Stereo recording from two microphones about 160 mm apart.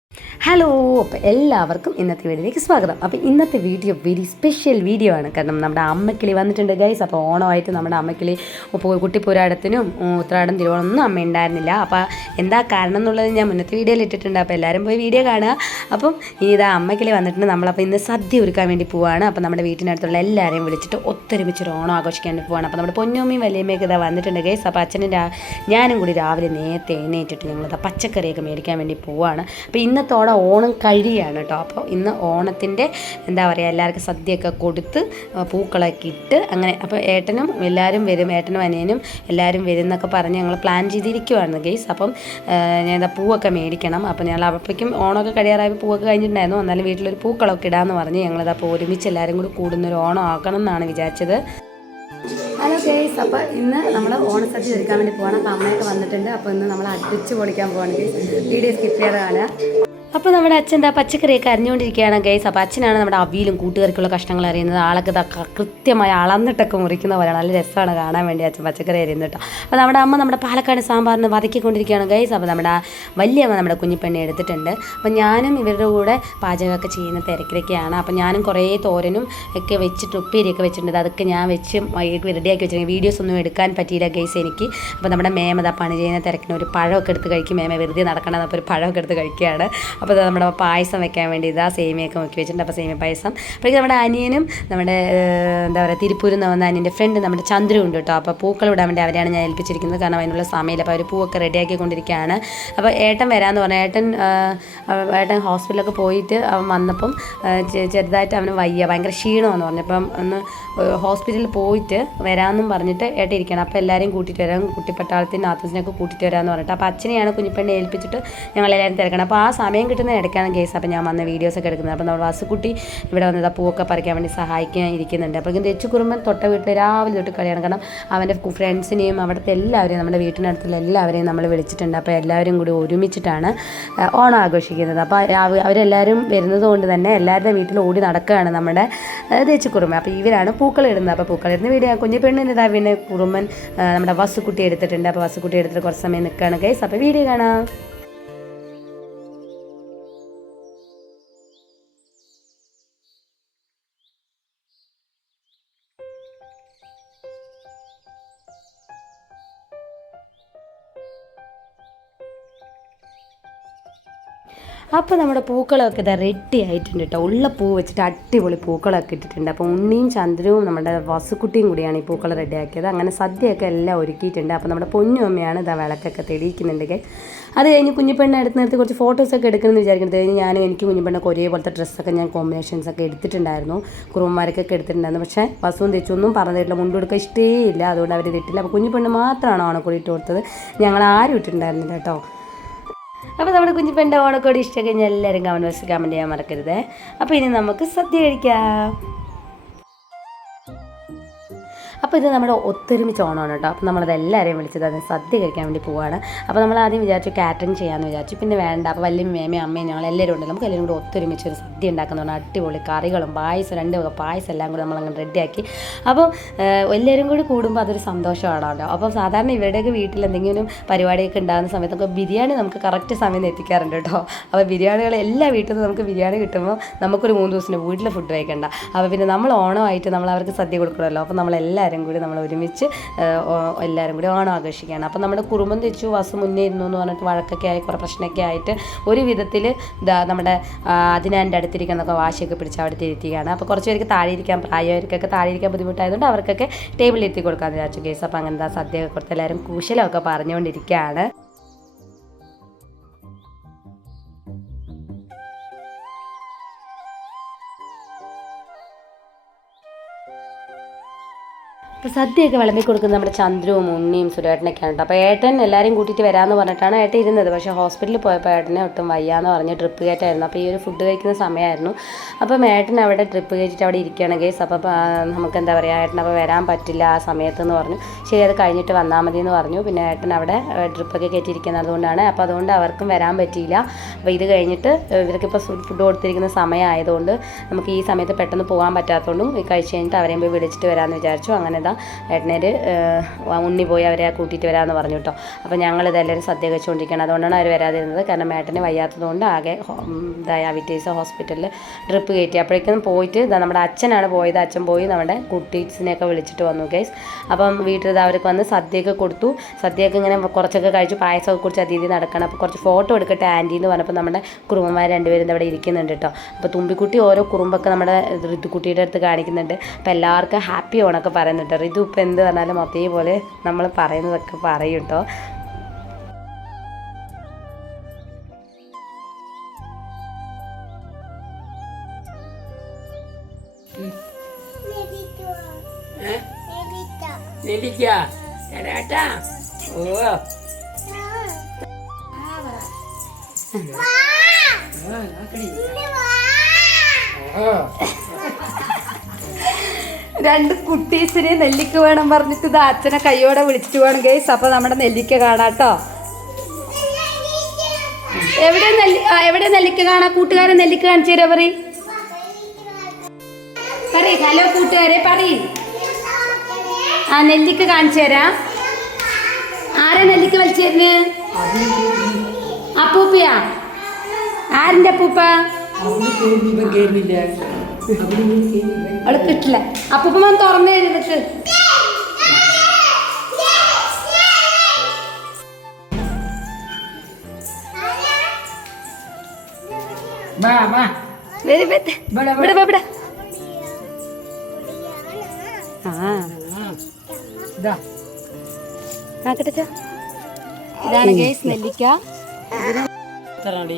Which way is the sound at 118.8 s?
5° left (ahead or behind).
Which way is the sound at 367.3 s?
5° right (ahead or behind).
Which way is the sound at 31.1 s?
5° right (ahead or behind).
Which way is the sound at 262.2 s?
5° left (ahead or behind).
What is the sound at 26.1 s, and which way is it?
A woman's voice, 10° right (ahead or behind).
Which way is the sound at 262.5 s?
10° right (ahead or behind).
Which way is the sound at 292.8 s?
5° left (ahead or behind).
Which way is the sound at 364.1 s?
35° left (ahead or behind).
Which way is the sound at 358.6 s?
Centre (ahead or behind).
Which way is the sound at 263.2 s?
Centre (ahead or behind).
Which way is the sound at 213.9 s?
Centre (ahead or behind).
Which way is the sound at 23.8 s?
5° right (ahead or behind).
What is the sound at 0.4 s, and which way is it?
A woman's voice, 5° left (ahead or behind).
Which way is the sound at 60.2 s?
10° left (ahead or behind).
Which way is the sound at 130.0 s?
Centre (ahead or behind).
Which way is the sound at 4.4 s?
5° right (ahead or behind).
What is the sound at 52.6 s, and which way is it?
A woman's voice, 20° right (ahead or behind).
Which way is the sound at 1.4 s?
30° right (ahead or behind).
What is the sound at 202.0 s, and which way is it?
A woman's voice, 5° right (ahead or behind).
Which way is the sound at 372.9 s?
25° left (ahead or behind).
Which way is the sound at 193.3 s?
5° left (ahead or behind).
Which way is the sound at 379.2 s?
30° right (ahead or behind).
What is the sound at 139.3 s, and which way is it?
A woman's voice, 10° left (ahead or behind).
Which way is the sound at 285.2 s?
Centre (ahead or behind).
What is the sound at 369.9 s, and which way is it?
A child's voice, 20° left (ahead or behind).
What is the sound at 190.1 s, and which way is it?
Speech, 15° left (ahead or behind).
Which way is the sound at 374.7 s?
15° right (ahead or behind).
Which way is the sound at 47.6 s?
Centre (ahead or behind).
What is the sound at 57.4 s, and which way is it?
A woman's voice, 10° right (ahead or behind).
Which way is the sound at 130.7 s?
20° left (ahead or behind).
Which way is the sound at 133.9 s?
20° right (ahead or behind).